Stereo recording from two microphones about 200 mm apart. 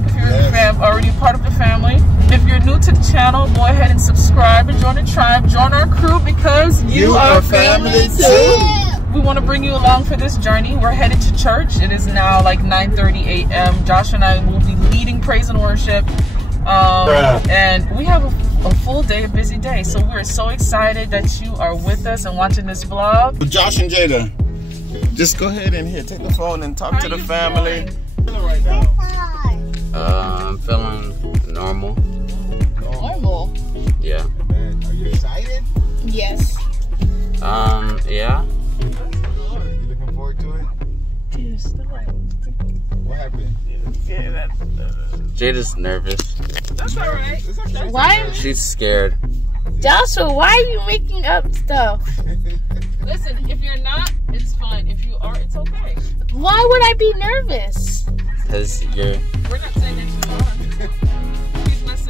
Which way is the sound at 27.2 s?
15° right (ahead or behind).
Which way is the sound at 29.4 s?
10° right (ahead or behind).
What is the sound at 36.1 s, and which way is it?
Speech, 35° left (ahead or behind).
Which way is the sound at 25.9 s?
30° left (ahead or behind).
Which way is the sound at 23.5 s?
35° left (ahead or behind).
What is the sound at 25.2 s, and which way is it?
Speech, 60° left (ahead or behind).